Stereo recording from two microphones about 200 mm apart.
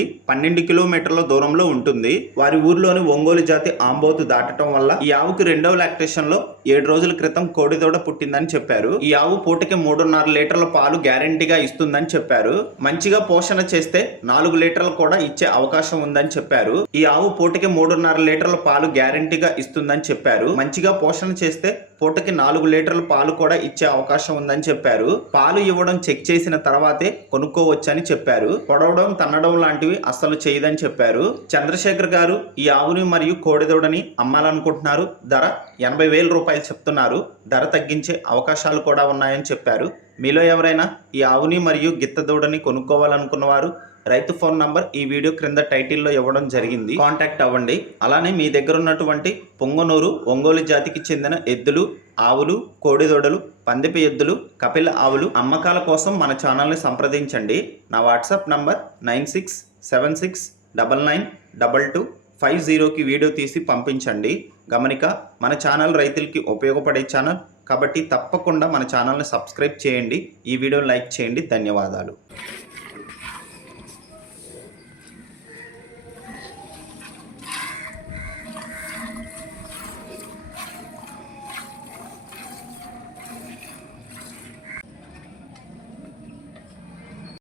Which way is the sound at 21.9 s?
55° right (ahead or behind).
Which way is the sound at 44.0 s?
55° right (ahead or behind).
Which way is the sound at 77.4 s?
Centre (ahead or behind).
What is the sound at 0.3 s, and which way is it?
A man's voice, 50° right (ahead or behind).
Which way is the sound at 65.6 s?
50° right (ahead or behind).